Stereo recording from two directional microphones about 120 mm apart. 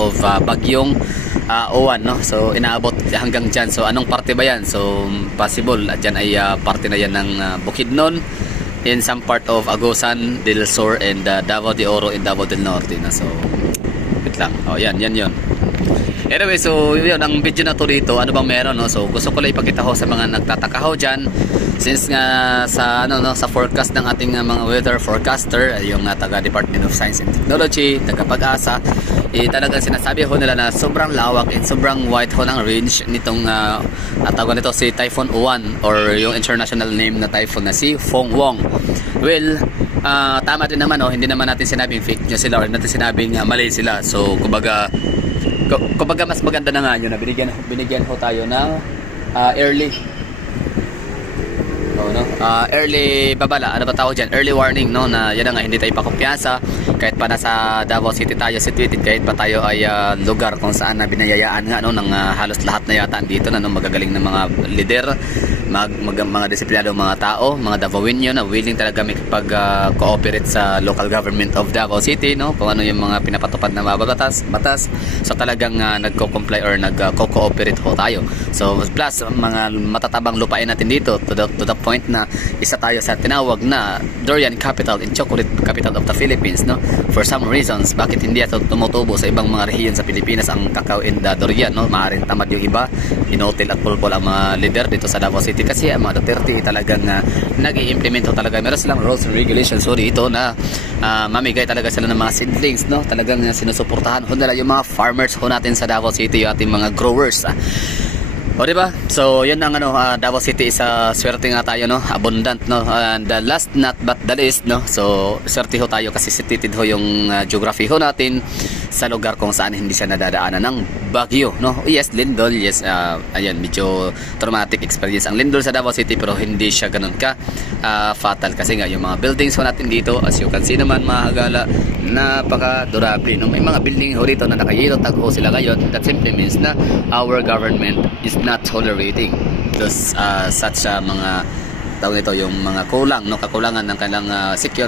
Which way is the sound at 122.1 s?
15° right (ahead or behind).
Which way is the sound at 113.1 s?
10° right (ahead or behind).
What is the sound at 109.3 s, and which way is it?
Speech, 15° left (ahead or behind).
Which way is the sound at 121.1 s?
5° left (ahead or behind).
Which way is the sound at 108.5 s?
5° left (ahead or behind).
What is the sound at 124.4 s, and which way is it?
Speech, centre (ahead or behind).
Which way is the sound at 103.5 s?
65° left (ahead or behind).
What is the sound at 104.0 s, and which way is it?
Speech, 45° left (ahead or behind).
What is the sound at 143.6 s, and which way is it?
Speech, 5° left (ahead or behind).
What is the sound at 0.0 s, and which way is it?
Speech, 5° right (ahead or behind).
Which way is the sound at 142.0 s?
25° left (ahead or behind).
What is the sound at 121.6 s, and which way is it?
Speech, 15° left (ahead or behind).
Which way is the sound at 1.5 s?
20° left (ahead or behind).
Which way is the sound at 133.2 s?
30° right (ahead or behind).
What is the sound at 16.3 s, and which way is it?
Speech, 5° left (ahead or behind).